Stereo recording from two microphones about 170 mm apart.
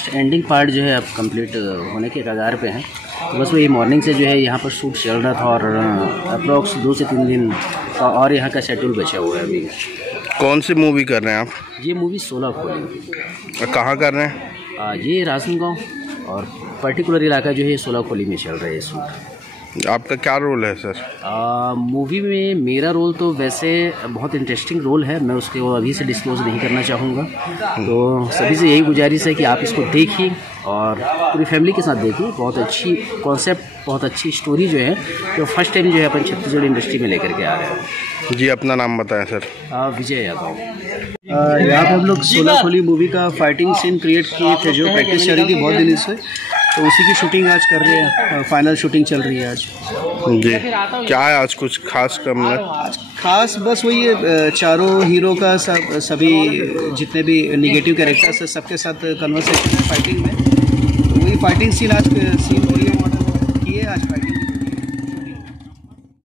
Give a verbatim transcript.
Ending part जो है अब कंप्लीट होने के कगार पे हैं। तो बस वही मॉर्निंग से जो है यहाँ पर शूट चल रहा था और अप्रॉक्स दो से तीन दिन का और यहाँ का शेड्यूल बचा हुआ है अभी। कौन सी मूवी कर रहे हैं आप? ये मूवी सोलह खोली। कहाँ कर रहे हैं? आ, ये राजनांदगांव और पर्टिकुलर इलाका जो है सोलह खोली में चल रहा है शूट। आपका क्या रोल है सर? मूवी में मेरा रोल तो वैसे बहुत इंटरेस्टिंग रोल है, मैं उसके वो अभी से डिस्क्लोज नहीं करना चाहूँगा। तो सभी से यही गुजारिश है कि आप इसको देखिए और पूरी फैमिली के साथ देखिए। बहुत अच्छी कॉन्सेप्ट, बहुत अच्छी स्टोरी जो है तो फर्स्ट टाइम जो है अपन छत्तीसगढ़ इंडस्ट्री में लेकर के आ रहे हैं। जी अपना नाम बताएं सर। आ, विजय यादव। यहाँ पे हम लोग सोलह खोली मूवी का फाइटिंग सीन क्रिएट किए थे, जो प्रैक्टिस चल रही थी बहुत दिन से, तो उसी की शूटिंग आज कर रहे हैं। फाइनल शूटिंग चल रही है आज। जी क्या है आज कुछ खास कम है? आज खास बस वही चारों हीरो का सब सभी जितने भी निगेटिव कैरेक्टर्स है सबके साथ कन्वर्सेशन है फाइटिंग में। तो वही फाइटिंग सीन आज सीन किए आज फाइटिंग।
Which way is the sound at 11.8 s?
15° right (ahead or behind).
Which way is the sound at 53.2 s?
25° right (ahead or behind).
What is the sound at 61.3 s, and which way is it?
Speech, 25° right (ahead or behind).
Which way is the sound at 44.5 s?
20° right (ahead or behind).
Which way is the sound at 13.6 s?
5° left (ahead or behind).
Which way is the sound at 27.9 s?
20° right (ahead or behind).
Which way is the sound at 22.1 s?
15° right (ahead or behind).